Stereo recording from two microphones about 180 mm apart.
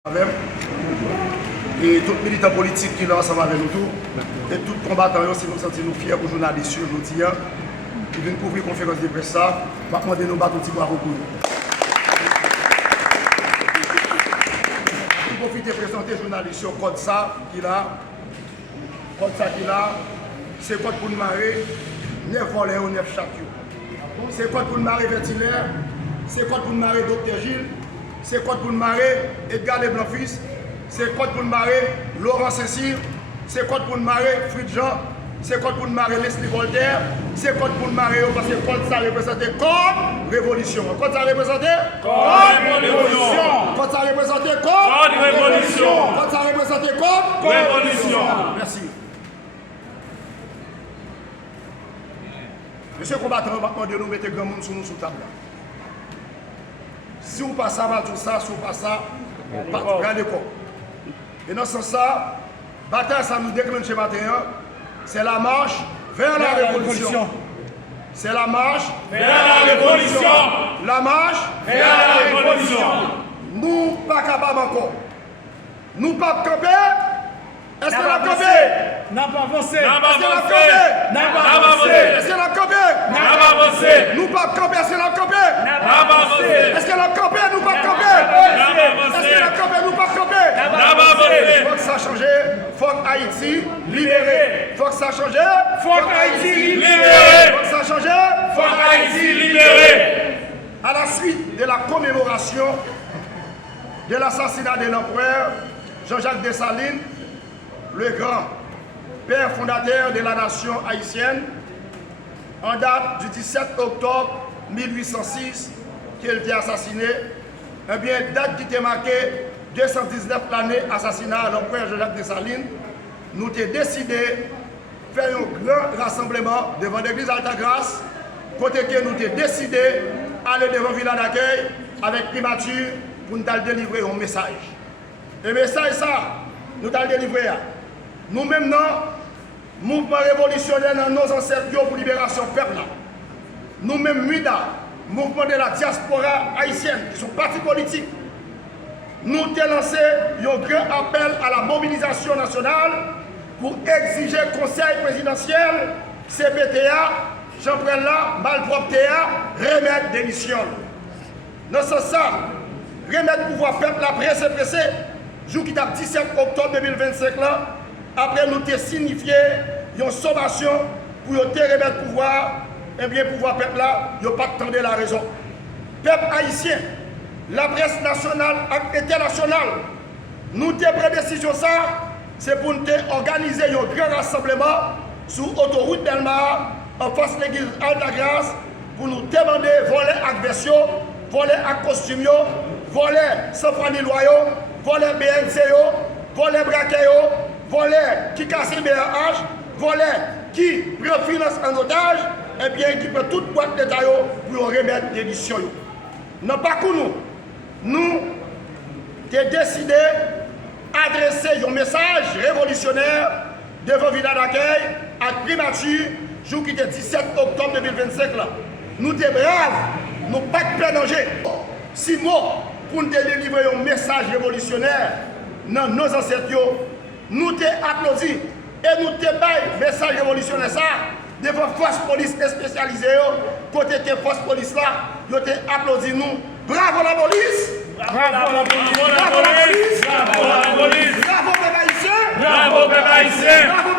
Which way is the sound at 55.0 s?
Centre (ahead or behind).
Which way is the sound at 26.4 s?
40° right (ahead or behind).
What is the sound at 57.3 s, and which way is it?
A man's voice, centre (ahead or behind).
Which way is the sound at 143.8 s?
5° right (ahead or behind).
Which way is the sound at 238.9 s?
20° left (ahead or behind).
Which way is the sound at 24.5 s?
20° right (ahead or behind).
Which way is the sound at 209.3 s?
5° right (ahead or behind).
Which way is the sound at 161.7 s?
Centre (ahead or behind).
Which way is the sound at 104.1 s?
5° right (ahead or behind).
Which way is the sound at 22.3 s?
15° left (ahead or behind).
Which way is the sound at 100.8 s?
10° right (ahead or behind).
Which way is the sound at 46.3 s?
30° right (ahead or behind).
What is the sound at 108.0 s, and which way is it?
A man's voice, 5° right (ahead or behind).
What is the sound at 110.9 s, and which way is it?
A man's voice, 5° right (ahead or behind).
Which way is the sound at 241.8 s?
35° right (ahead or behind).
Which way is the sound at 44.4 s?
30° right (ahead or behind).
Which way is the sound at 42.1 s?
25° left (ahead or behind).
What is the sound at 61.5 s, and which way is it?
A man's voice, centre (ahead or behind).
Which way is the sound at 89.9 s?
10° left (ahead or behind).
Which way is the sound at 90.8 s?
40° left (ahead or behind).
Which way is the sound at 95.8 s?
10° left (ahead or behind).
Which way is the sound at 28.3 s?
20° right (ahead or behind).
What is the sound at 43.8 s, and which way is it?
A man's voice, 25° right (ahead or behind).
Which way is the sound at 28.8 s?
Centre (ahead or behind).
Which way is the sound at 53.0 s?
Centre (ahead or behind).